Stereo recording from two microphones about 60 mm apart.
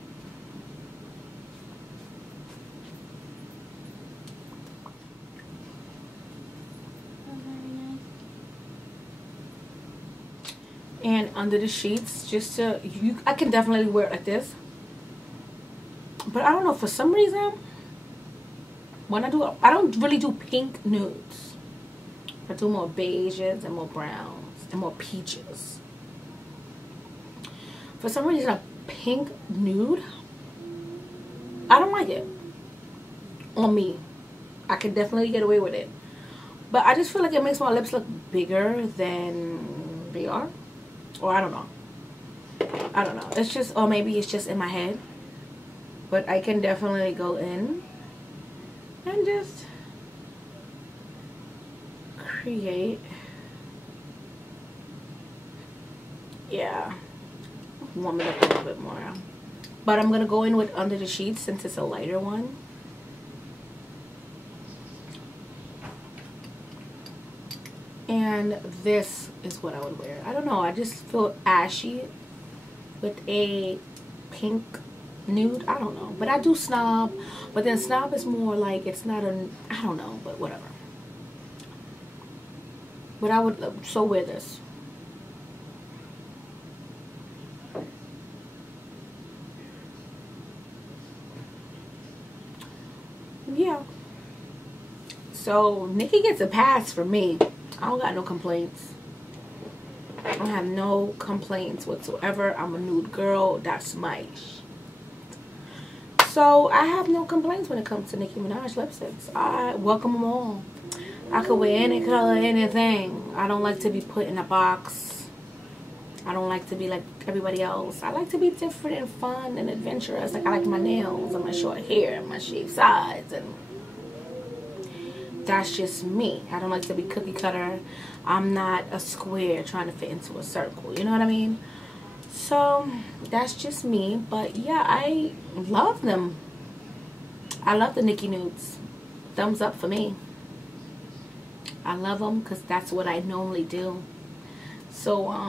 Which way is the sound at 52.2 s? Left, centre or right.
Centre.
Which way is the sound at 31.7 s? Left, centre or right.
Centre.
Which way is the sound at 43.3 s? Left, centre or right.
Centre.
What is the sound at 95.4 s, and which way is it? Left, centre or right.
Speech, centre.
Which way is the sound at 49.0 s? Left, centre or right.
Centre.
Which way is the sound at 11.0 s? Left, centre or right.
Centre.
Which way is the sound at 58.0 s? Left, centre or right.
Centre.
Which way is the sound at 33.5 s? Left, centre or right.
Centre.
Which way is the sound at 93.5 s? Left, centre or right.
Centre.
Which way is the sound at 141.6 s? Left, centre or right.
Centre.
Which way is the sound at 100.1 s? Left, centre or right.
Centre.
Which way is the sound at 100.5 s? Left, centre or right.
Centre.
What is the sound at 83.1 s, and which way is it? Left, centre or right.
Speech, centre.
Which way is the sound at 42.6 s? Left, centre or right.
Centre.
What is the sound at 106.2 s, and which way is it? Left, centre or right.
A woman's voice, centre.